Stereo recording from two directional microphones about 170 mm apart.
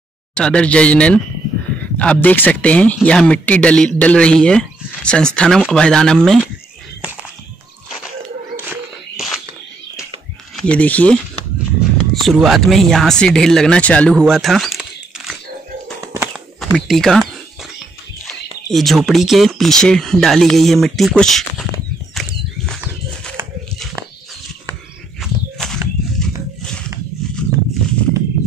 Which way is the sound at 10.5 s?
5° left (ahead or behind).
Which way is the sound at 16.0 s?
15° right (ahead or behind).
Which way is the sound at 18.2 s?
Centre (ahead or behind).